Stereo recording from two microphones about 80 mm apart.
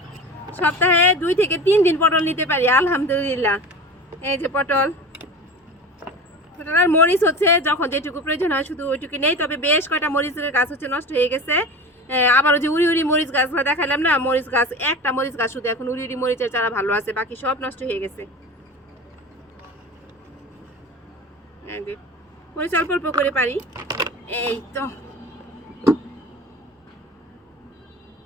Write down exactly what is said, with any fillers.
সপ্তাহে দুই থেকে তিন দিন পটল নিতে পারি আলহামদুলিল্লাহ। এই যে পটল পটল আর মরিচ হচ্ছে যখন যেটুকু প্রয়োজন হয় শুধু ওইটুকু নেই। তবে বেশ কয়টা মরিচের গাছ হচ্ছে নষ্ট হয়ে গেছে। আবার ওই যে উড়ি উড়ি মরিচ গাছ দেখালাম না, মরিচ গাছ একটা মরিচ গাছ শুধু এখন উড়ি উড়ি মরিচের চারা ভালো আছে, বাকি সব নষ্ট হয়ে গেছে। মরিচ অল্প অল্প করে পারি। এই তো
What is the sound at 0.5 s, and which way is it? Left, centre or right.
Speech, left.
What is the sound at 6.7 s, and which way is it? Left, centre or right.
Speech, left.